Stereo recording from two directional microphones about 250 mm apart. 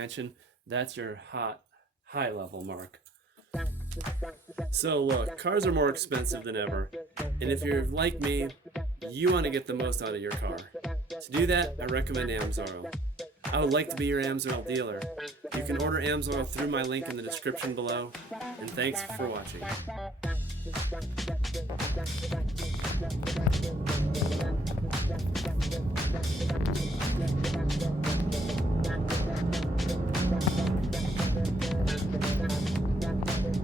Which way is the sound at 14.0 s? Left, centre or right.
Right.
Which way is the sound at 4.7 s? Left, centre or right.
Right.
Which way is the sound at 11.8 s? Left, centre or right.
Right.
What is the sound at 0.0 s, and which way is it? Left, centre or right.
Speech, right.